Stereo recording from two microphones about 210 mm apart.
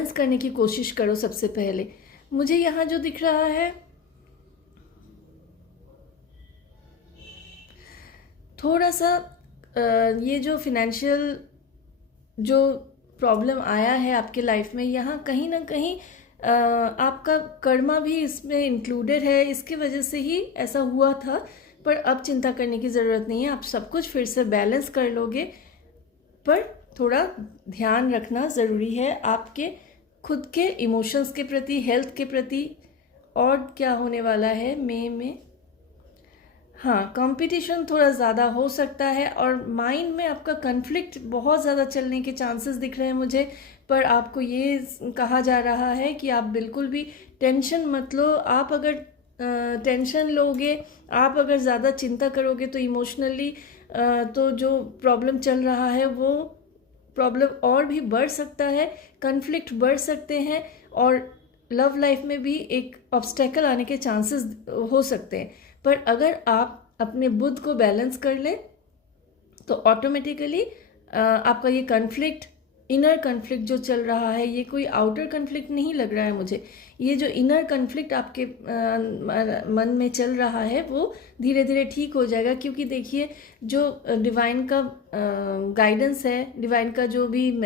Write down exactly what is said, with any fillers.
करने की कोशिश करो। सबसे पहले मुझे यहाँ जो दिख रहा है, थोड़ा सा ये जो फिनेंशियल जो प्रॉब्लम आया है आपके लाइफ में, यहाँ कहीं ना कहीं आपका कर्मा भी इसमें इंक्लूडेड है। इसके वजह से ही ऐसा हुआ था, पर अब चिंता करने की ज़रूरत नहीं है। आप सब कुछ फिर से बैलेंस कर लोगे, पर थोड़ा ध्यान रखना ज़रूरी है आपके खुद के इमोशंस के प्रति, हेल्थ के प्रति। और क्या होने वाला है मई में, हाँ, कंपटीशन थोड़ा ज़्यादा हो सकता है और माइंड में आपका कन्फ्लिक्ट बहुत ज़्यादा चलने के चांसेस दिख रहे हैं मुझे। पर आपको ये कहा जा रहा है कि आप बिल्कुल भी टेंशन मत लो। आप अगर टेंशन लोगे, आप अगर ज़्यादा चिंता करोगे तो इमोशनली तो जो प्रॉब्लम चल रहा है वो प्रॉब्लम और भी बढ़ सकता है, कन्फ्लिक्ट बढ़ सकते हैं और लव लाइफ में भी एक ऑब्स्टेकल आने के चांसेस हो सकते हैं। पर अगर आप अपने बुद्ध को बैलेंस कर लें तो ऑटोमेटिकली आपका ये कन्फ्लिक्ट, इनर कन्फ्लिक्ट जो चल रहा है, ये कोई आउटर कन्फ्लिक्ट नहीं लग रहा है मुझे, ये जो इनर कन्फ्लिक्ट आपके मन में चल रहा है वो धीरे धीरे ठीक हो जाएगा। क्योंकि देखिए जो डिवाइन का गाइडेंस है, डिवाइन का जो भी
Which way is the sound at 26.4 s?
45° left (ahead or behind).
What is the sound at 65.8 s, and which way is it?
Speech, 45° left (ahead or behind).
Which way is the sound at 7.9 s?
45° left (ahead or behind).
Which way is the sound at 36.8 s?
45° left (ahead or behind).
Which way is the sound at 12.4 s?
50° left (ahead or behind).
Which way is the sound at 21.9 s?
45° left (ahead or behind).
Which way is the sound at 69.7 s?
45° left (ahead or behind).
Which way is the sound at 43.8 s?
45° left (ahead or behind).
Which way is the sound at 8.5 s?
45° left (ahead or behind).